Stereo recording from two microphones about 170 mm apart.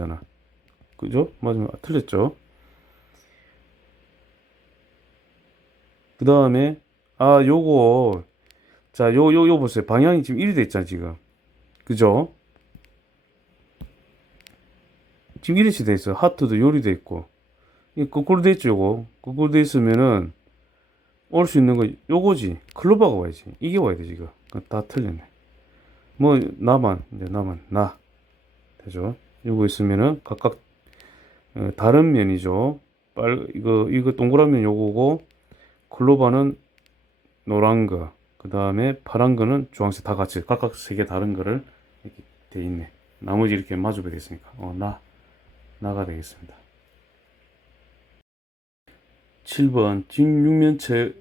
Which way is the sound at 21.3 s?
20° right (ahead or behind).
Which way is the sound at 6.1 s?
20° right (ahead or behind).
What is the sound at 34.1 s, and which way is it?
Speech, 20° right (ahead or behind).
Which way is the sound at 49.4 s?
20° right (ahead or behind).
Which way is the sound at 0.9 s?
25° right (ahead or behind).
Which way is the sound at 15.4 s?
20° right (ahead or behind).